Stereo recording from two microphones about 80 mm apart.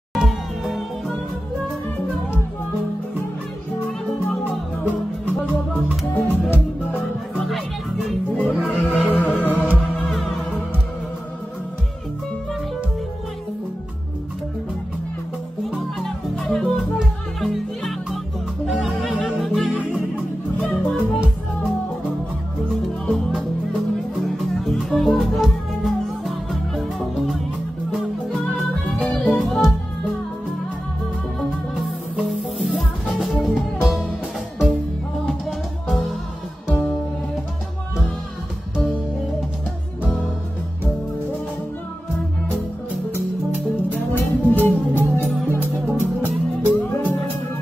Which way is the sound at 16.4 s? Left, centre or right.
Centre.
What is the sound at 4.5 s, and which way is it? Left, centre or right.
Music, right.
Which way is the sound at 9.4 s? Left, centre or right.
Left.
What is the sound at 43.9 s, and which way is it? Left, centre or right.
Music, left.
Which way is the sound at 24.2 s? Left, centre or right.
Centre.